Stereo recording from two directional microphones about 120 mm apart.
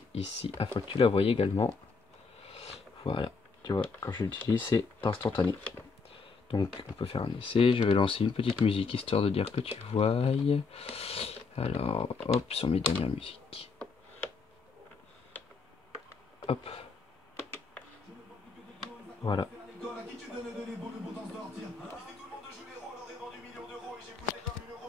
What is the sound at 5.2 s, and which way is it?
Speech, 40° left (ahead or behind).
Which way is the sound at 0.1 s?
55° left (ahead or behind).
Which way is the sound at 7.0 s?
50° left (ahead or behind).